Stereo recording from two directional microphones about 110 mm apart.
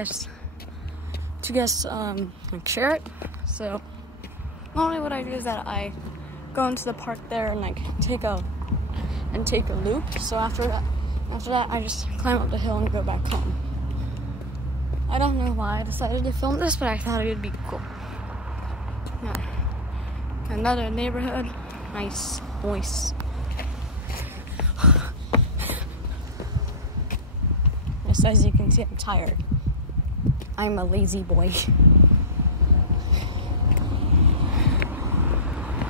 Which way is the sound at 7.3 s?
10° left (ahead or behind).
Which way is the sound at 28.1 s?
45° right (ahead or behind).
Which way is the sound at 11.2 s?
30° right (ahead or behind).